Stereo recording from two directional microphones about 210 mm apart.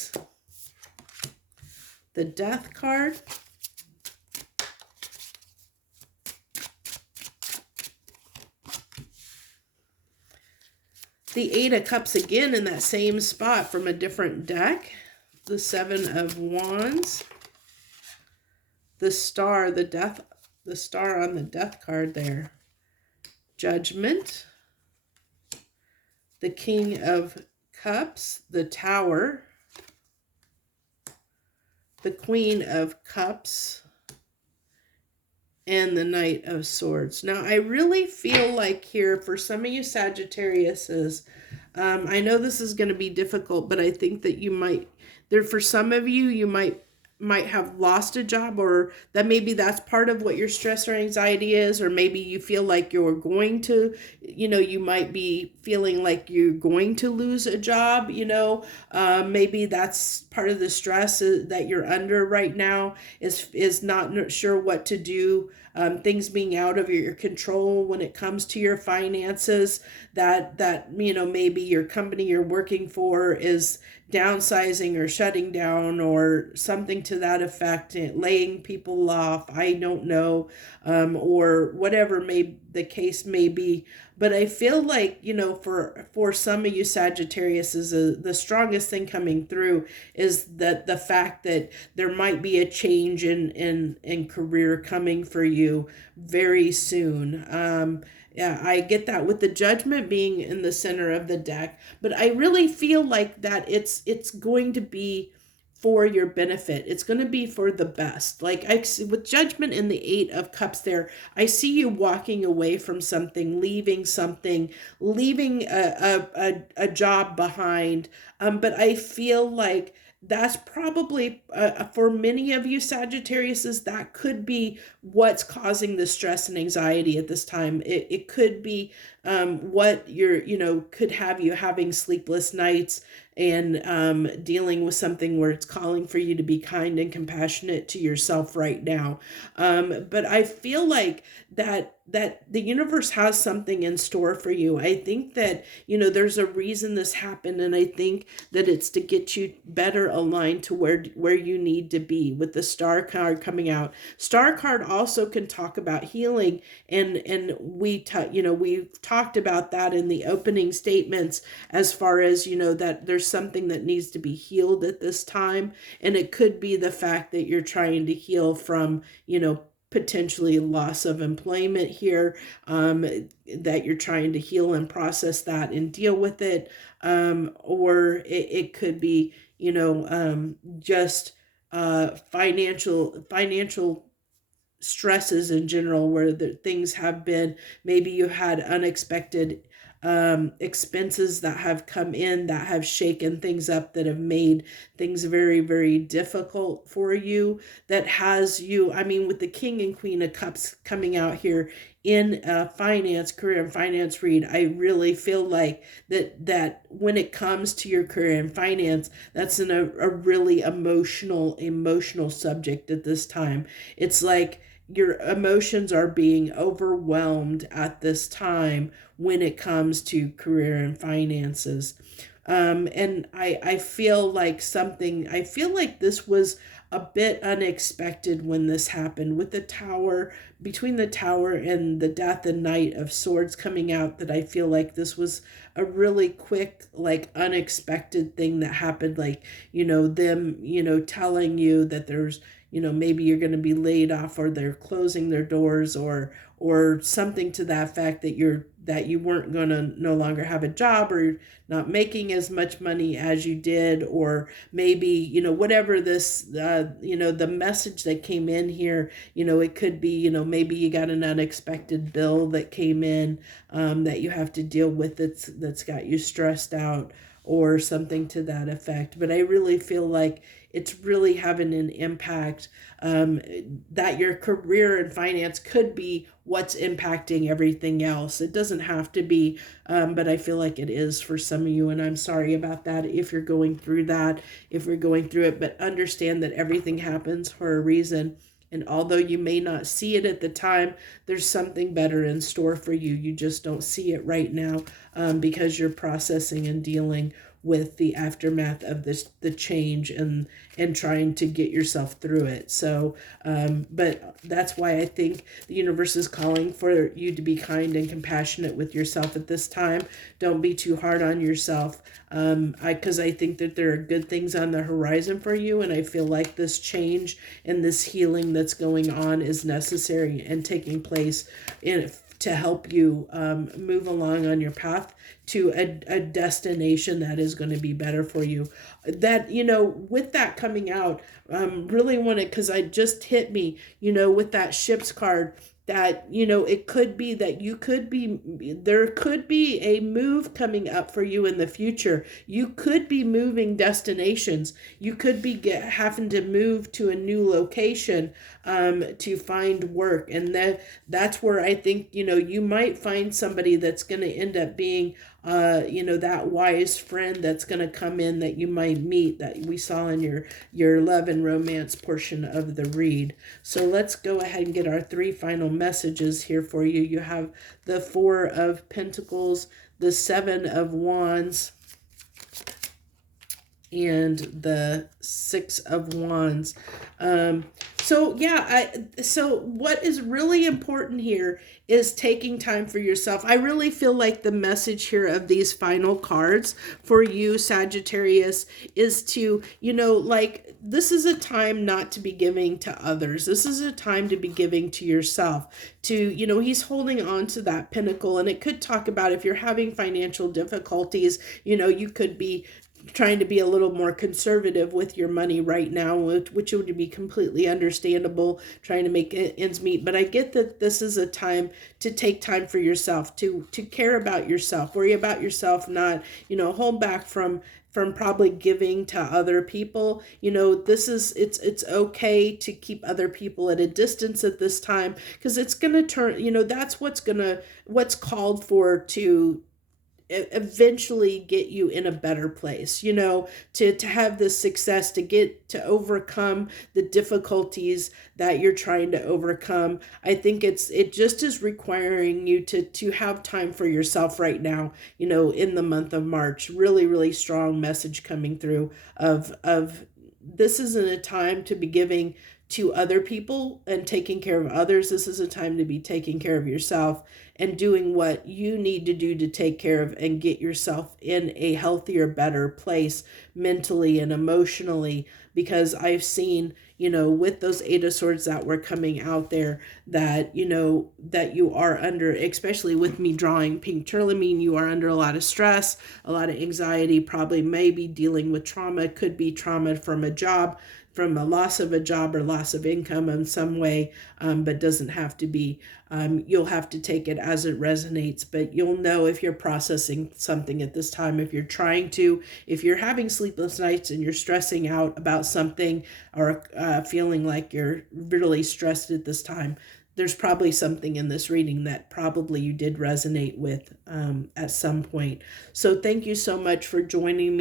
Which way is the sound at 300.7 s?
45° right (ahead or behind).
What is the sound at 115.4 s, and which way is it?
Speech, 40° right (ahead or behind).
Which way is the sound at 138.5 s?
40° right (ahead or behind).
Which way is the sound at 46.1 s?
55° right (ahead or behind).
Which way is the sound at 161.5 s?
45° right (ahead or behind).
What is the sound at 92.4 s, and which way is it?
Speech, 40° right (ahead or behind).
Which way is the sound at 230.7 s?
45° right (ahead or behind).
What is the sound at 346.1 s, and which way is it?
Speech, 45° right (ahead or behind).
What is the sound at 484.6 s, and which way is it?
Speech, 45° right (ahead or behind).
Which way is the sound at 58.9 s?
40° right (ahead or behind).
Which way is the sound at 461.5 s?
40° right (ahead or behind).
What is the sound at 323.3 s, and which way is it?
Speech, 45° right (ahead or behind).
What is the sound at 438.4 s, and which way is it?
Speech, 40° right (ahead or behind).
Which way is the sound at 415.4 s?
40° right (ahead or behind).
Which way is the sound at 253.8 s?
45° right (ahead or behind).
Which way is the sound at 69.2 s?
40° right (ahead or behind).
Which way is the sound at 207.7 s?
40° right (ahead or behind).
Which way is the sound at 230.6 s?
45° right (ahead or behind).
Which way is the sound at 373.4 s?
45° right (ahead or behind).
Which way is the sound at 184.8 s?
40° right (ahead or behind).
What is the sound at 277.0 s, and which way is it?
Speech, 40° right (ahead or behind).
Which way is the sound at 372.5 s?
45° right (ahead or behind).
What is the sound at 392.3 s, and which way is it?
Speech, 40° right (ahead or behind).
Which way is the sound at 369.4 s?
50° right (ahead or behind).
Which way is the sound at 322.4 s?
45° right (ahead or behind).